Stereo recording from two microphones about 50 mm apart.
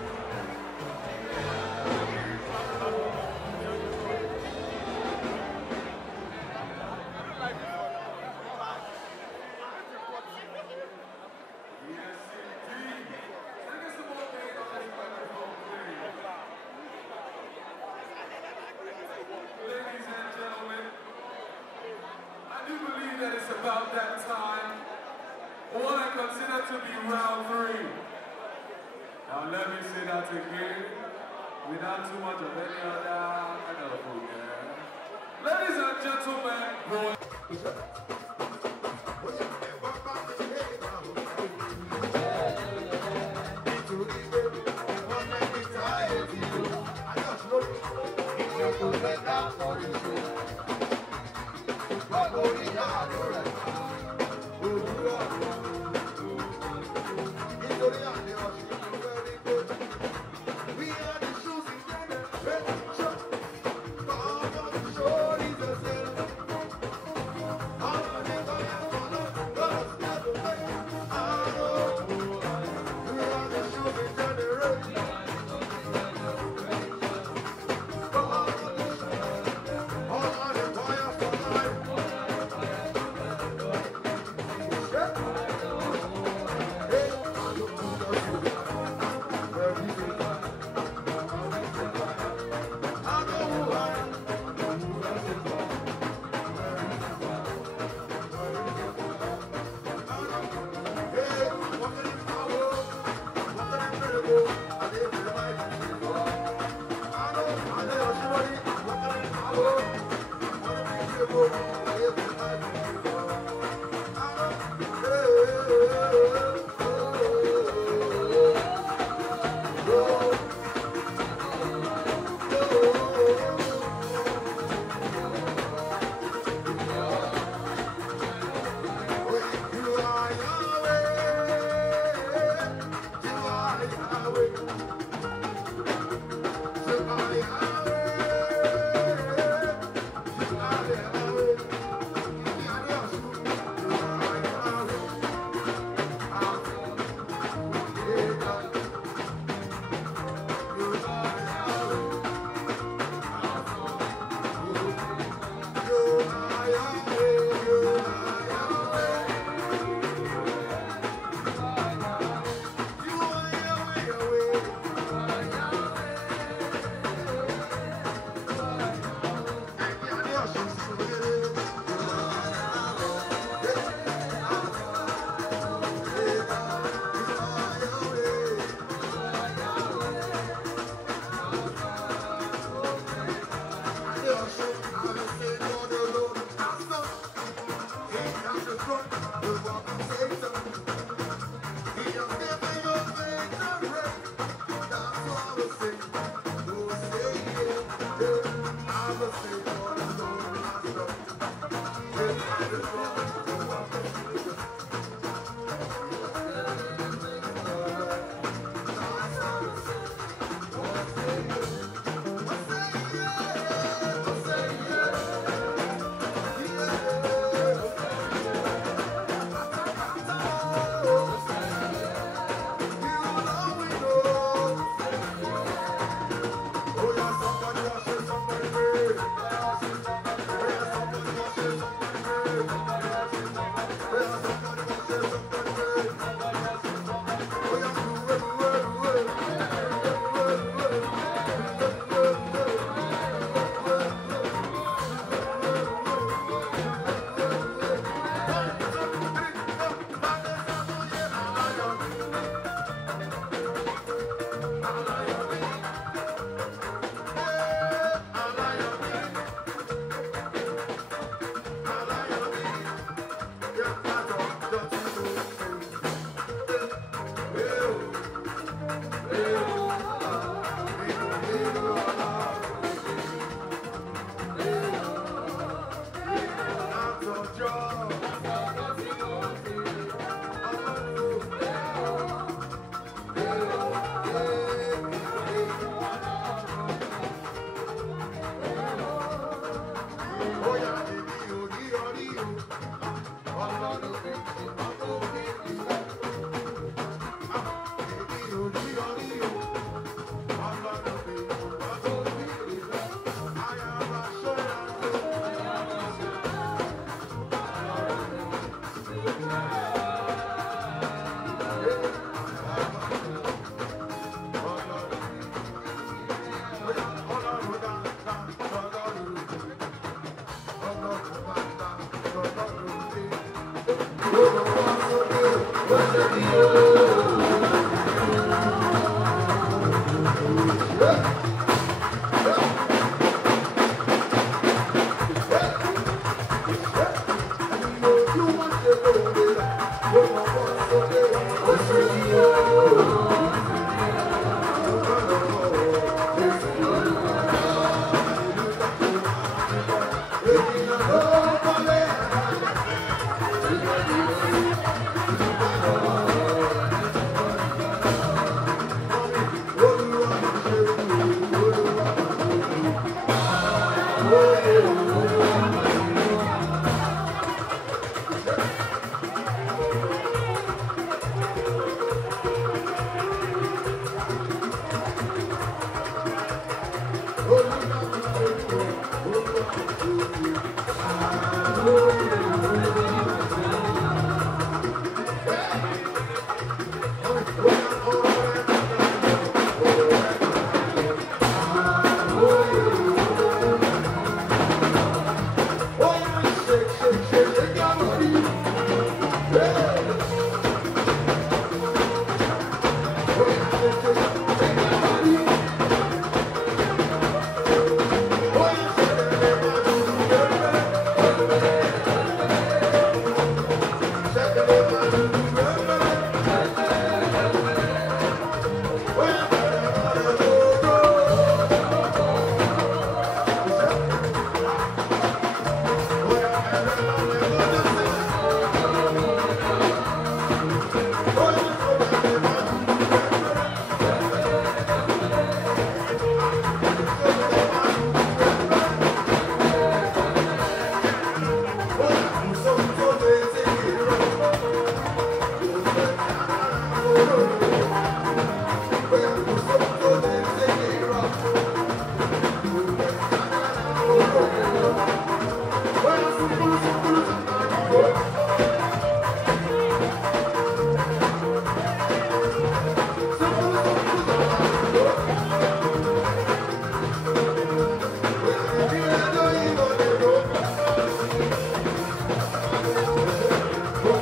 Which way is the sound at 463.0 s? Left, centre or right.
Right.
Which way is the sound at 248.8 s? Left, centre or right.
Centre.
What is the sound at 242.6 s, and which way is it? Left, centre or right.
Music, centre.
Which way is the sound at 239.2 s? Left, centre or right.
Centre.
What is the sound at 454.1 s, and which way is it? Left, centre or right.
Music, right.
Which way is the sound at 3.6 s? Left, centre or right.
Centre.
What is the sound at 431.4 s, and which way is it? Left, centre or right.
Music, right.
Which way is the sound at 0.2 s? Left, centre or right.
Centre.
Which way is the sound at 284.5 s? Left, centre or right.
Left.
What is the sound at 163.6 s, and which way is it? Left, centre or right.
Music, left.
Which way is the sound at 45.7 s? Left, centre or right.
Left.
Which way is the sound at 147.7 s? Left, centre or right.
Centre.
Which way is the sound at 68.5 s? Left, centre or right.
Left.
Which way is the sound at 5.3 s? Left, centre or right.
Centre.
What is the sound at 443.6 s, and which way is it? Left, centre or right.
Music, right.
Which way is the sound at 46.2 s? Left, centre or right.
Centre.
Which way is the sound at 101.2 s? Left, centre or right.
Left.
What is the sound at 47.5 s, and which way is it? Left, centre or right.
Music, left.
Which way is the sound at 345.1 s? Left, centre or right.
Right.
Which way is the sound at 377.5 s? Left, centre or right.
Right.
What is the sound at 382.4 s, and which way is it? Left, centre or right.
Music, right.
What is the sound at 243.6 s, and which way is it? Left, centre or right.
Music, left.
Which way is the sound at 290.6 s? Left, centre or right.
Left.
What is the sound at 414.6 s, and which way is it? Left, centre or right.
Music, right.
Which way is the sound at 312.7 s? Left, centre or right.
Centre.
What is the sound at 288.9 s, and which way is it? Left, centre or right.
Music, centre.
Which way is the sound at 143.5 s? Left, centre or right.
Centre.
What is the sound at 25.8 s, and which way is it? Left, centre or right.
A man's voice, right.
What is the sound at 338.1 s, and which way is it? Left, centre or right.
Music, right.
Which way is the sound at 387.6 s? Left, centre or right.
Right.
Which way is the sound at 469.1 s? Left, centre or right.
Right.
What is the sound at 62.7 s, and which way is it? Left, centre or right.
Music, left.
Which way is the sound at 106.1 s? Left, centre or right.
Centre.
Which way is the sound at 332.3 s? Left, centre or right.
Right.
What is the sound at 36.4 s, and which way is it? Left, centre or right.
Speech, right.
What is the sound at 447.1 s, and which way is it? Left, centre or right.
Music, right.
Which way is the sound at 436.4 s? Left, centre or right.
Right.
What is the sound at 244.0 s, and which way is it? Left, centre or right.
Music, centre.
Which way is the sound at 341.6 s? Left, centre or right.
Right.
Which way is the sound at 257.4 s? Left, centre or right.
Left.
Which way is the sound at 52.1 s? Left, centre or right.
Centre.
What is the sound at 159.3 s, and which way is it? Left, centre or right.
Music, centre.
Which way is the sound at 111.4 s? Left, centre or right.
Centre.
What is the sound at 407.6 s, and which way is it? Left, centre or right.
Music, right.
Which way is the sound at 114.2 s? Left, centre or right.
Left.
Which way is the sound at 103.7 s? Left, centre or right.
Left.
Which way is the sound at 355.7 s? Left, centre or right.
Right.